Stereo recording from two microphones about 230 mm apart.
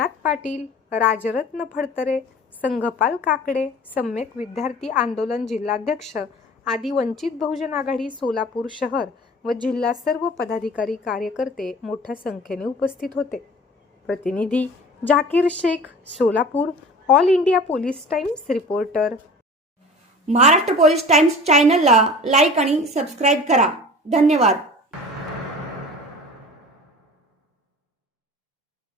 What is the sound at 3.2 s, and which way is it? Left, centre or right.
A woman's voice, left.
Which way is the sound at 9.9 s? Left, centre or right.
Left.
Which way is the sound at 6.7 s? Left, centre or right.
Centre.